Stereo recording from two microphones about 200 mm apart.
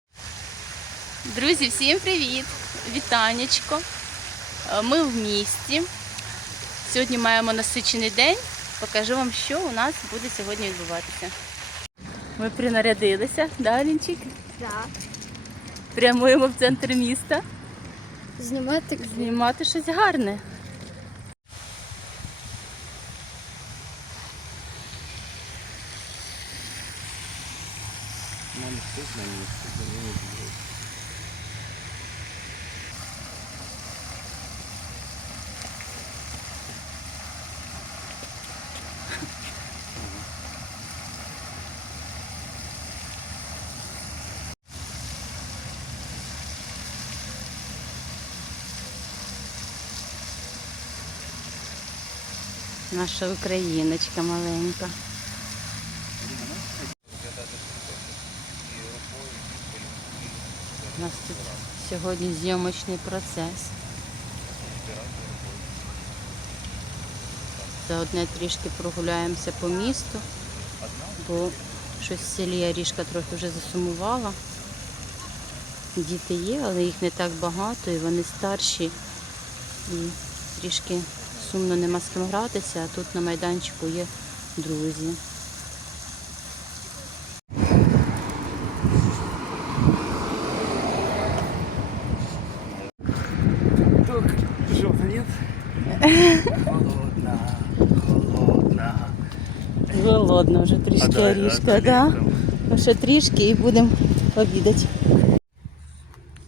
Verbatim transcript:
Друзі, всім привіт! Вітанечко! Ми в місті. Сьогодні маємо насичений день. Покажу вам, що у нас буде сьогодні відбуватися. Ми принарядилися, да, Лінчик? Так. Прямуємо в центр міста. Знімати, Знімати щось гарне. Наша україночка маленька. У нас тут сьогодні зйомочний процес. Заодно трішки прогуляємося по місту, бо щось в селі Арішка трохи вже засумувала. Діти є, але їх не так багато, і вони старші. І трішки сумно, нема з ким гратися, а тут на майданчику є друзі. Жовта нет? Холодна, холодна. Голодна вже трішки Арішка, так? Да? Ще трішки і будемо обідати.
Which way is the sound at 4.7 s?
Centre (ahead or behind).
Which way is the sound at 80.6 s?
Centre (ahead or behind).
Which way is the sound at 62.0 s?
Centre (ahead or behind).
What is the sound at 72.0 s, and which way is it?
Speech, centre (ahead or behind).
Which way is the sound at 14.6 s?
20° left (ahead or behind).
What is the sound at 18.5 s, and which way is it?
A woman's voice, 15° left (ahead or behind).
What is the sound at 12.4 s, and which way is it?
Speech, 5° right (ahead or behind).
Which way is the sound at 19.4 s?
5° right (ahead or behind).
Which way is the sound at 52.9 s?
Centre (ahead or behind).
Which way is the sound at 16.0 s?
10° right (ahead or behind).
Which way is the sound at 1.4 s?
Centre (ahead or behind).